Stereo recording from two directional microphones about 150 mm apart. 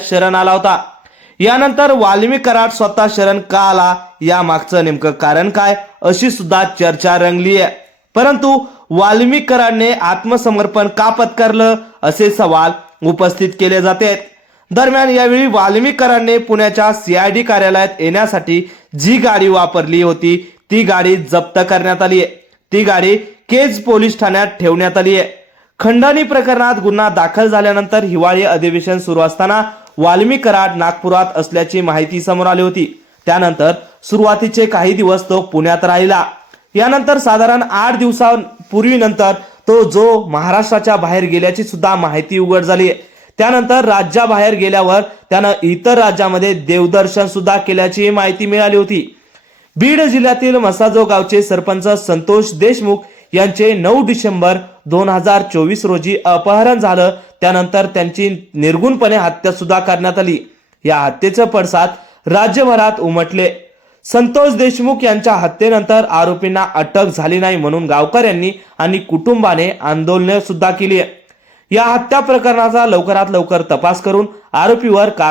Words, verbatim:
शरण आला होता. यानंतर वाल्मिक कराड स्वतः शरण का आला या मागचं नेमकं कारण काय अशी सुद्धा चर्चा रंगली आहे. परंतु वाल्मिक कराडने आत्मसमर्पण का पत्करलं असे सवाल उपस्थित केले जात आहेत. दरम्यान यावेळी वाल्मिक कराडने पुण्याच्या सीआयडी कार्यालयात येण्यासाठी जी गाडी वापरली होती ती गाडी जप्त करण्यात आली आहे. ती गाडी केज पोलीस ठाण्यात ठेवण्यात आली आहे. खंडणी प्रकरणात गुन्हा दाखल झाल्यानंतर हिवाळी अधिवेशन सुरू असताना वाल्मिक कराड नागपुरात असल्याची माहिती समोर आली होती. त्यानंतर सुरुवातीचे काही दिवस तो पुण्यात राहिला. यानंतर साधारण आठ दिवसांपूर्वी नंतर तो जो महाराष्ट्राच्या बाहेर गेल्याची सुद्धा माहिती उघड झाली आहे. त्यानंतर राज्याबाहेर गेल्यावर त्यानं इतर राज्यामध्ये देवदर्शन सुद्धा केल्याची माहिती मिळाली होती. बीड जिल्ह्यातील मसाजो गावचे सरपंच संतोष देशमुख यांचे नऊ डिसेंबर दोन हजार चोवीस रोजी अपहरण झालं. त्यानंतर त्यांची निर्गुणपणे हत्या सुद्धा करण्यात आली. या हत्येचे पडसाद राज्यभरात उमटले. संतोष देशमुख यांच्या हत्येनंतर आरोपींना अटक झाली नाही म्हणून गावकऱ्यांनी आणि कुटुंबाने आंदोलने सुद्धा केली. या हत्या प्रकरणाचा लवकरात लवकर तपास करून आरोपीवर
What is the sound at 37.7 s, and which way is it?
A man's voice, 20° right (ahead or behind).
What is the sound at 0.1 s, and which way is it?
A man's voice, 10° right (ahead or behind).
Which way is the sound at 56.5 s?
20° right (ahead or behind).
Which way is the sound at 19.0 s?
15° right (ahead or behind).